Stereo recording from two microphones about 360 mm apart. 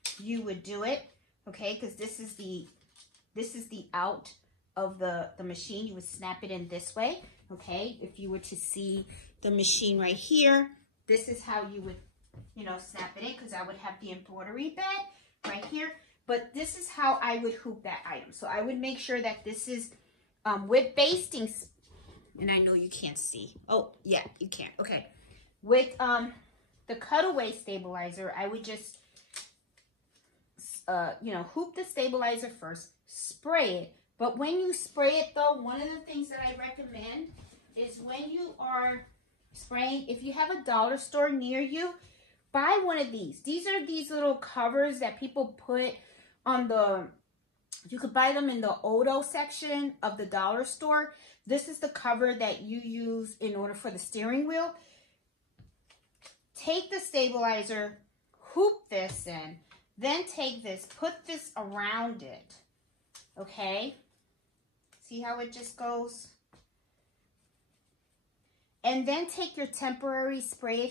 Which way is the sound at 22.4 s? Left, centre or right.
Left.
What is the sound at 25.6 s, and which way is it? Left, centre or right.
A woman's voice, centre.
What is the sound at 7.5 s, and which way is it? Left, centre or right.
A woman's voice, centre.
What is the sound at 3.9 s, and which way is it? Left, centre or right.
A woman's voice, centre.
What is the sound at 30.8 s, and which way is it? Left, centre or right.
A woman's voice, centre.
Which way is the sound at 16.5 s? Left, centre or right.
Centre.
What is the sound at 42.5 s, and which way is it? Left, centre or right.
A woman's voice, centre.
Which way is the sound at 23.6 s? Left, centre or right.
Centre.